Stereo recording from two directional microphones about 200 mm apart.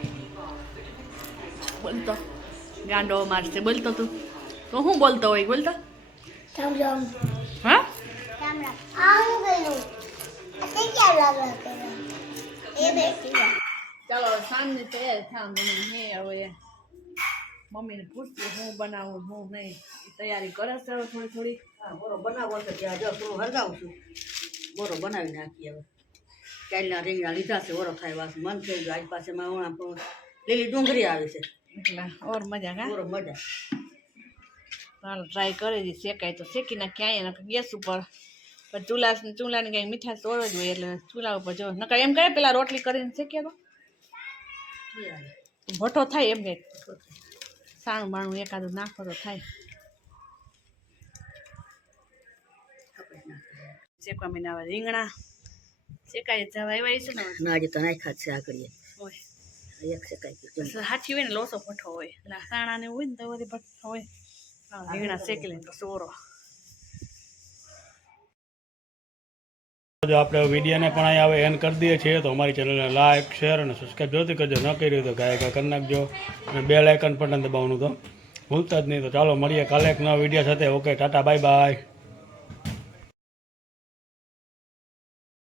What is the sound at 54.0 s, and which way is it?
Speech, centre (ahead or behind).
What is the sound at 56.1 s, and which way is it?
Speech, centre (ahead or behind).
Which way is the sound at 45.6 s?
5° left (ahead or behind).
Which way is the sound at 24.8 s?
5° left (ahead or behind).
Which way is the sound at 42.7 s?
Centre (ahead or behind).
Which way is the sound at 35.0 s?
5° left (ahead or behind).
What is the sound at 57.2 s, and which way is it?
Speech, 50° right (ahead or behind).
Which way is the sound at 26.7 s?
10° right (ahead or behind).